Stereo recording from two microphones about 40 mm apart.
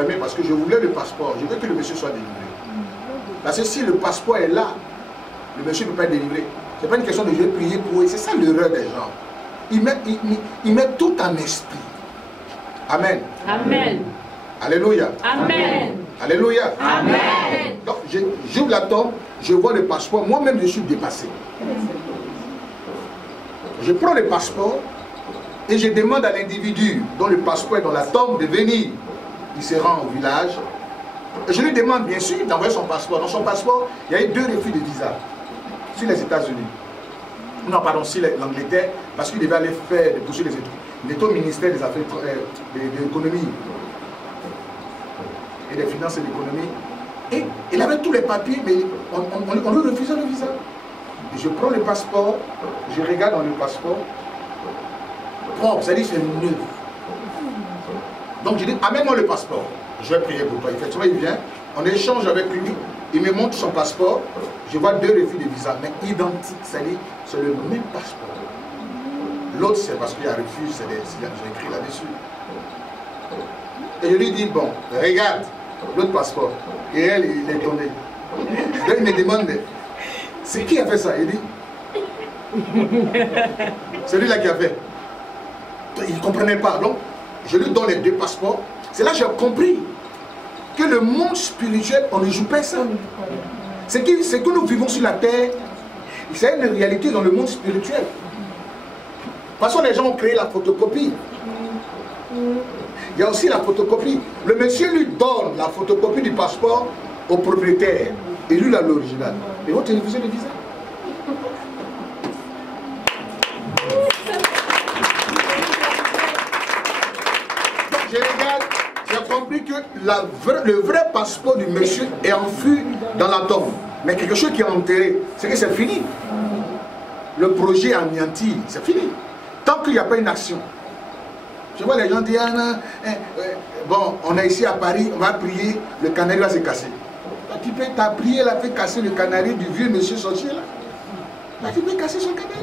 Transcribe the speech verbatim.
Parce que je voulais le passeport, je veux que le monsieur soit délivré. Parce que si le passeport est là, le monsieur ne peut pas être délivré. Ce n'est pas une question de je vais prier pour eux. C'est ça l'erreur des gens. Ils mettent, ils, ils mettent tout en esprit. Amen. Amen. Alléluia. Amen. Alléluia. Amen. Donc, j'ouvre la tombe, je vois le passeport. Moi-même, je suis dépassé. Je prends le passeport et je demande à l'individu dont le passeport est dans la tombe de venir. Il se rend au village. Et je lui demande bien sûr d'envoyer son passeport. Dans son passeport, il y a eu deux refus de visa sur les États-Unis. Non, pardon, sur l'Angleterre, parce qu'il devait aller faire des poursuites des études. Il est au ministère des Affaires euh, de l'économie et des finances et de l'économie. Et il avait tous les papiers, mais on, on, on lui refusait le visa. Et je prends le passeport, je regarde dans le passeport, propre, c'est-à-dire c'est neuf. Donc je dis, amène-moi le passeport. Je vais prier pour toi. Effectivement, il vient, on échange avec lui, il me montre son passeport, je vois deux refus de visa, mais identiques, c'est-à-dire c'est le même passeport. L'autre, c'est parce qu'il y a refus, c'est j'ai écrit là-dessus. Et je lui dis, bon, regarde l'autre passeport. Et elle, il est tombé. Donc il me demande, c'est qui a fait ça? Il dit, c'est lui là qui a fait. Il ne comprenait pas. Donc, je lui donne les deux passeports. C'est là que j'ai compris que le monde spirituel, on ne joue pas ça. C'est que, que nous vivons sur la terre, c'est une réalité dans le monde spirituel. De toute façon, les gens ont créé la photocopie. Il y a aussi la photocopie. Le monsieur lui donne la photocopie du passeport au propriétaire. Et lui, il a l'original. Et votre télévision de visa. Donc, je regarde, j'ai compris que la vraie, le vrai passeport du monsieur est enfui dans la tombe. Mais quelque chose qui est enterré, c'est que c'est fini. Le projet est anéanti, c'est fini. Tant qu'il n'y a pas une action. Je vois les gens dire, ah, non, eh, eh, bon, on est ici à Paris, on va prier, le canari va se casser. Tu peux, ta prière, elle a fait casser le canari du vieux monsieur sorcier là. Tu peux casser son canari.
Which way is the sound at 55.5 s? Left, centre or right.
Centre.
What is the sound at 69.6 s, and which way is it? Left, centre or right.
A man's voice, centre.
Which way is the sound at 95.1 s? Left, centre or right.
Centre.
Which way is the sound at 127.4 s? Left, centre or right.
Centre.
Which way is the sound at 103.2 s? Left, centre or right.
Centre.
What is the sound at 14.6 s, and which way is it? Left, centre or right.
A man's voice, centre.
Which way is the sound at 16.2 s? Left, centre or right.
Centre.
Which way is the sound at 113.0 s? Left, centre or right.
Left.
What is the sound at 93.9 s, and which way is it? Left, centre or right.
Speech, centre.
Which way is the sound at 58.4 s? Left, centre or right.
Centre.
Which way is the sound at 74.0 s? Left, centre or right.
Centre.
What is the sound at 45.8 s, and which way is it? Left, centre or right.
A man's voice, centre.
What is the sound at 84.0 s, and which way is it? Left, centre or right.
A man's voice, centre.